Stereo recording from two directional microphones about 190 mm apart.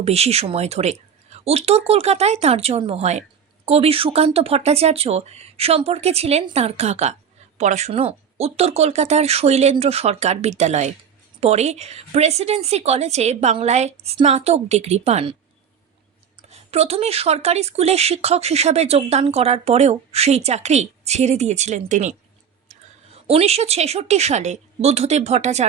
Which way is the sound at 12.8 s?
35° right (ahead or behind).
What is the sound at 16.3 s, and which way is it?
Speech, 35° right (ahead or behind).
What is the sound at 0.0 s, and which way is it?
Speech, 35° right (ahead or behind).